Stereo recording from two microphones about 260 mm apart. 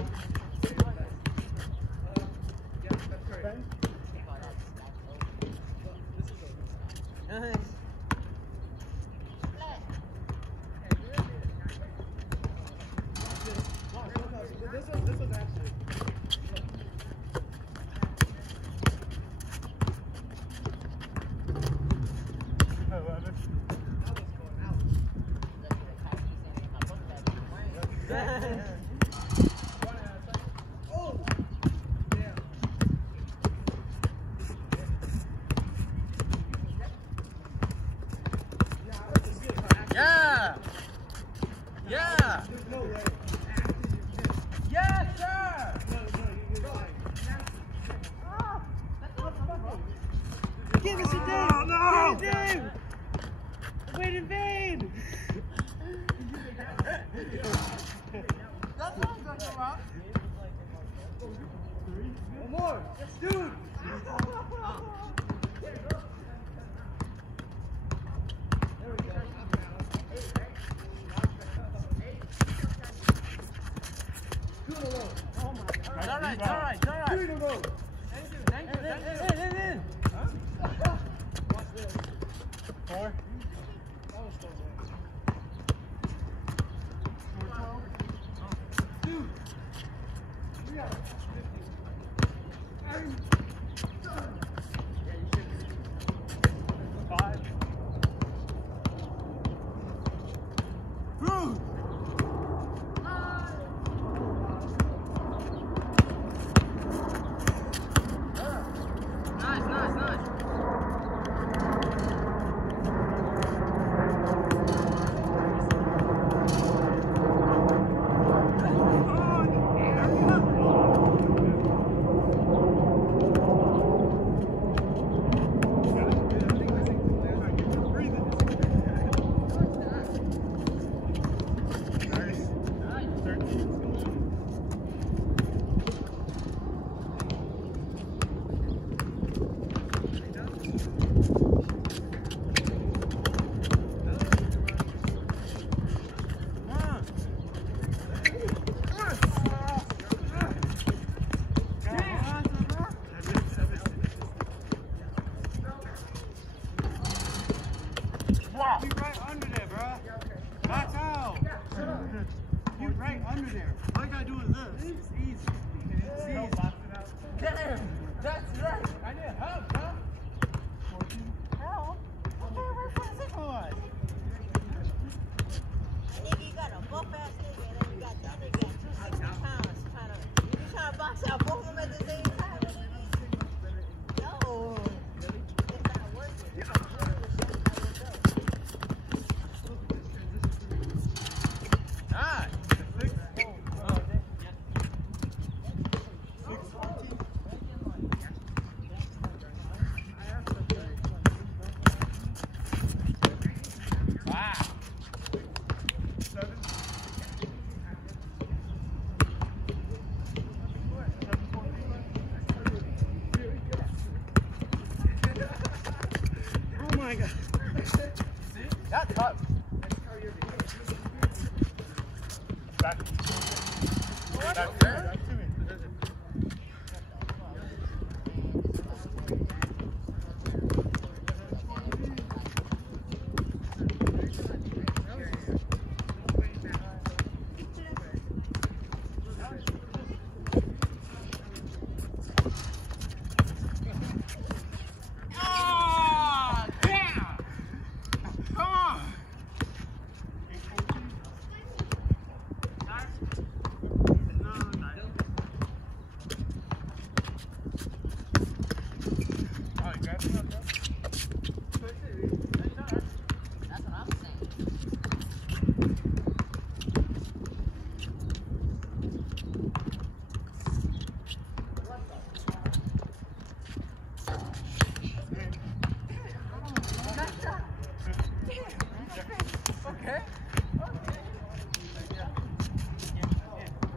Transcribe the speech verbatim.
This was, this was actually... Oh! Yeah. Yeah! Yeah! There's no way. Yes, sir! No, no, you're right. Oh, give us a dude! Oh, no! Give us a dude! Wait in vain! That's not going to come out. One more! Dude! There we go. Two in a row. Oh my God. It's all right, it's all right, it's all right. Two in a row. Thank you, thank you, thank you. Hey, hey, hey, huh? Watch this. Four. That was so good. Dude. We got fifty. And done. Yeah, you should. Five. Dude. Be right under there, bro. That's out. You right under there. All you gotta do is this. It's easy. It's easy. Damn, that's right. I need help, bro. Help? What the hell is this one? Nigga, you got a buff ass nigga, and then you got that nigga at two hundred sixty pounds trying to, you trying to box out both of them at the same time, nigga? No. It's not working. It's not working. Ah! Six. Oh, okay. Six fourteen. Wow. Seven. Oh my God. See? That's tough. Back. Back. Back to me. Oh, damn! Come on! Okay.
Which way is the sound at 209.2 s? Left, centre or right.
Centre.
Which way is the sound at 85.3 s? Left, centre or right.
Centre.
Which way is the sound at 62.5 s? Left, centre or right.
Centre.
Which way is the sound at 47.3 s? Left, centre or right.
Centre.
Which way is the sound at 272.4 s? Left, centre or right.
Centre.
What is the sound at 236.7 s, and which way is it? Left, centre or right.
Basketball bounce, centre.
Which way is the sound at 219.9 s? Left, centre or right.
Centre.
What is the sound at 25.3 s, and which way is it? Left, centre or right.
Basketball bounce, centre.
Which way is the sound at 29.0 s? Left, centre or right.
Centre.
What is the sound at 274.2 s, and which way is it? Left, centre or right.
Basketball bounce, centre.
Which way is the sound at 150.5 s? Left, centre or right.
Centre.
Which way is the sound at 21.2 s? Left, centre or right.
Centre.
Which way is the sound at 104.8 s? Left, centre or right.
Centre.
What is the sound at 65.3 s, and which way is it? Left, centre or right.
Basketball bounce, centre.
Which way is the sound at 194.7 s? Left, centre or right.
Centre.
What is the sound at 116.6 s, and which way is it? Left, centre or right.
Vehicle, centre.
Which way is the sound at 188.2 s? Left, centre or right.
Centre.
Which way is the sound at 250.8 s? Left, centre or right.
Centre.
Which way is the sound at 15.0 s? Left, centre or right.
Centre.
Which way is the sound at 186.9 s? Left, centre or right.
Centre.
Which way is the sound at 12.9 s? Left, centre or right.
Centre.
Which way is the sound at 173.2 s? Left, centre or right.
Centre.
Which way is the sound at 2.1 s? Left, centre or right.
Centre.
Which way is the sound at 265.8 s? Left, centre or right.
Centre.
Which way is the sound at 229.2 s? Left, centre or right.
Centre.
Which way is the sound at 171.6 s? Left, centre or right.
Centre.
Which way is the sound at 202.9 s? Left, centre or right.
Centre.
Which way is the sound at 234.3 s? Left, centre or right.
Centre.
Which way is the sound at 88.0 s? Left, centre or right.
Centre.